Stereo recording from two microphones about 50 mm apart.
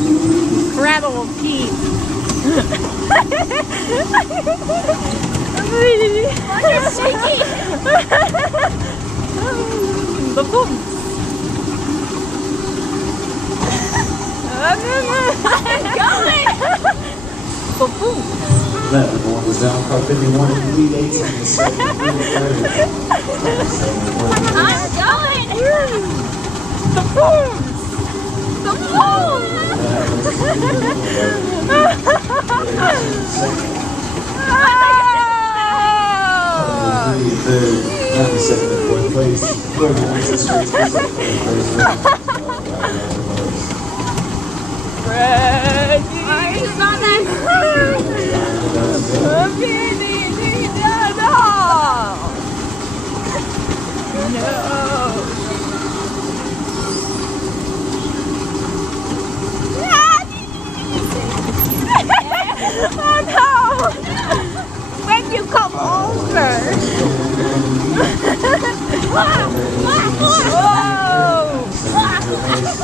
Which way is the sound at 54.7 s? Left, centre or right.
Left.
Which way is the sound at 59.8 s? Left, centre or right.
Left.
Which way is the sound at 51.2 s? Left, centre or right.
Left.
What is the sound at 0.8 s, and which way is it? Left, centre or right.
Vehicle, left.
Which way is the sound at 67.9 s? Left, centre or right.
Centre.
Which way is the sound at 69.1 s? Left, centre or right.
Right.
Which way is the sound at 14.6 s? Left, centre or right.
Left.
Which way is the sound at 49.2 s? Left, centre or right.
Left.